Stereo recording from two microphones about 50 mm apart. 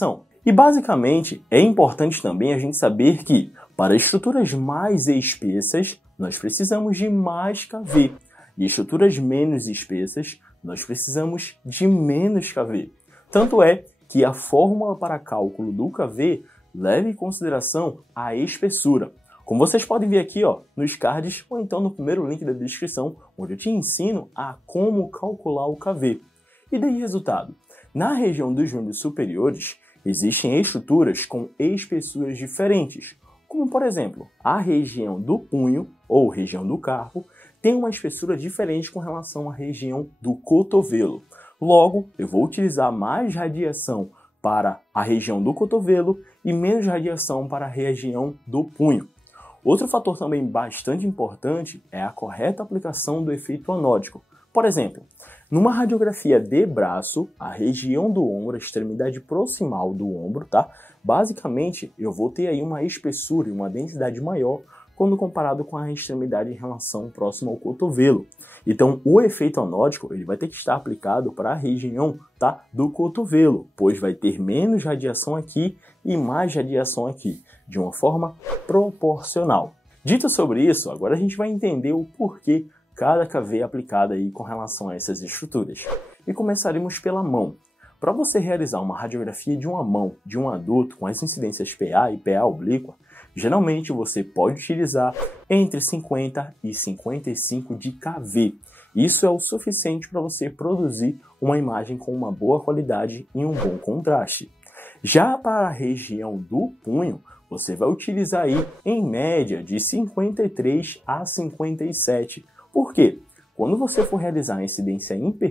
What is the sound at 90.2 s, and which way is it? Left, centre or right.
Speech, left.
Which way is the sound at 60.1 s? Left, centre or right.
Left.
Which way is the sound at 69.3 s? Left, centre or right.
Left.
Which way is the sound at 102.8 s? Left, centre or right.
Left.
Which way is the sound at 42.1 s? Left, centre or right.
Left.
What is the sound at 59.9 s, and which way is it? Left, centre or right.
Speech, centre.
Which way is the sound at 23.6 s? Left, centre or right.
Left.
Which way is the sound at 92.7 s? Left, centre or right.
Left.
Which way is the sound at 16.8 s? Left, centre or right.
Left.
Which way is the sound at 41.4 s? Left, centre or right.
Left.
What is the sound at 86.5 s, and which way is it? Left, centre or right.
Speech, left.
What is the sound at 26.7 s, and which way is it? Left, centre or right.
Speech, left.